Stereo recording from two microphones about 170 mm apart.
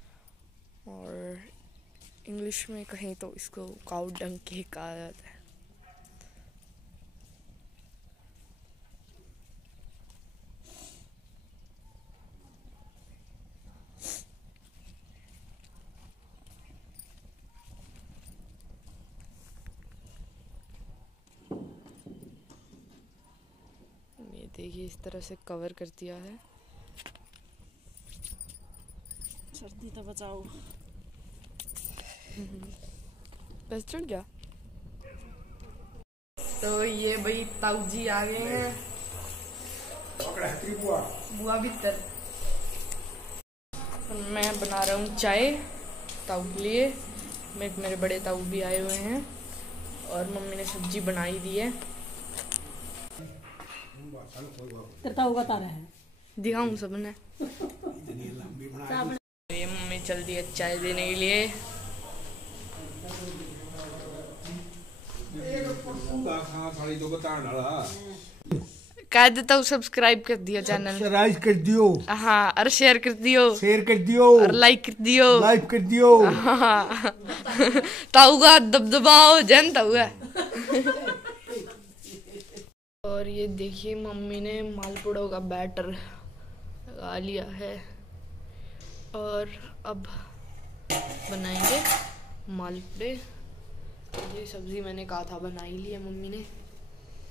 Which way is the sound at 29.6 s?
35° right (ahead or behind).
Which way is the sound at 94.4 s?
5° left (ahead or behind).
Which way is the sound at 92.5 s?
Centre (ahead or behind).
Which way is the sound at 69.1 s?
Centre (ahead or behind).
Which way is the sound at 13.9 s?
5° right (ahead or behind).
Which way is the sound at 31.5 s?
40° right (ahead or behind).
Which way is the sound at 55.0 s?
30° left (ahead or behind).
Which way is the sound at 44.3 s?
5° left (ahead or behind).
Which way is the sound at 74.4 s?
5° right (ahead or behind).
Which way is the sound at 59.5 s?
Centre (ahead or behind).